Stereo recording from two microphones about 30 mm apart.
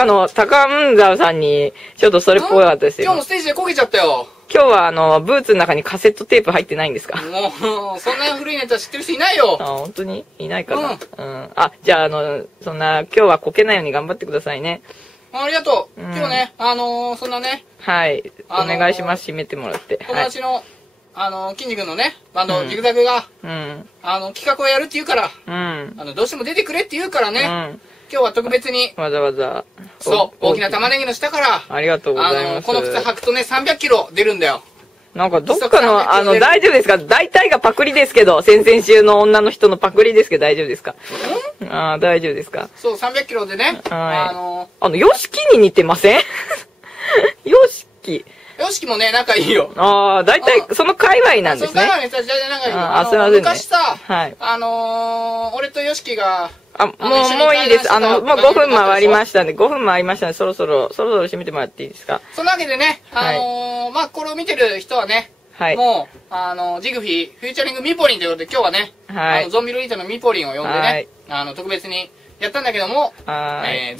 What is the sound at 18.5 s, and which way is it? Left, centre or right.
Speech, centre.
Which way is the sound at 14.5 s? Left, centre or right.
Left.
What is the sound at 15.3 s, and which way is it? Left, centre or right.
Speech, centre.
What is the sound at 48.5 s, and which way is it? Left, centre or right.
Speech, centre.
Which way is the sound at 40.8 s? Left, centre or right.
Centre.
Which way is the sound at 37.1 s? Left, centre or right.
Centre.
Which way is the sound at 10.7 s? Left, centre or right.
Centre.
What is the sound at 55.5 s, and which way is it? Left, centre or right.
Speech, centre.